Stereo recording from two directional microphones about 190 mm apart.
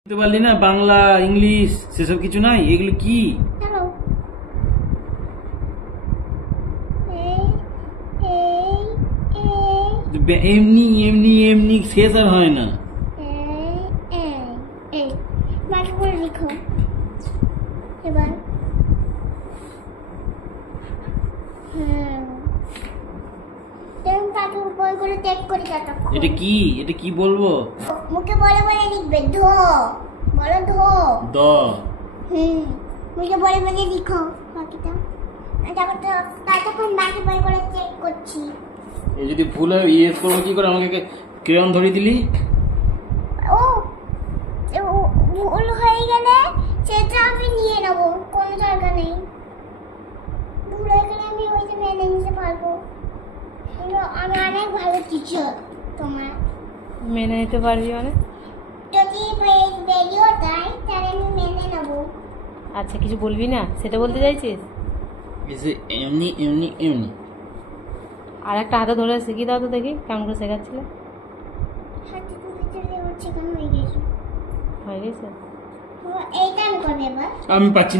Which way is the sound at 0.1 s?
45° right (ahead or behind).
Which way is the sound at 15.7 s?
40° right (ahead or behind).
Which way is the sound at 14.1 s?
30° right (ahead or behind).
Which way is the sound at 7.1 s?
35° right (ahead or behind).